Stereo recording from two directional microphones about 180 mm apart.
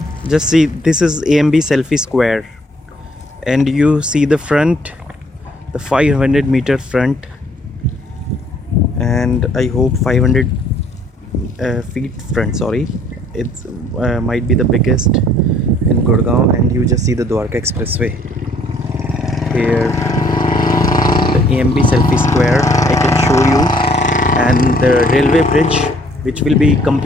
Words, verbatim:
Just see, this is A M B Selfie Square, and you see the front, the five hundred meter front, and I hope five hundred uh, feet front, sorry, it uh, might be the biggest in Gurgaon. And you just see the Dwarka Expressway here, the A M B Selfie Square I can show you, and the railway bridge which will be complete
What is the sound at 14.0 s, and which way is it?
Speech, centre (ahead or behind).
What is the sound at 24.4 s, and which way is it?
Speech, 55° left (ahead or behind).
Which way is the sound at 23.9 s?
45° left (ahead or behind).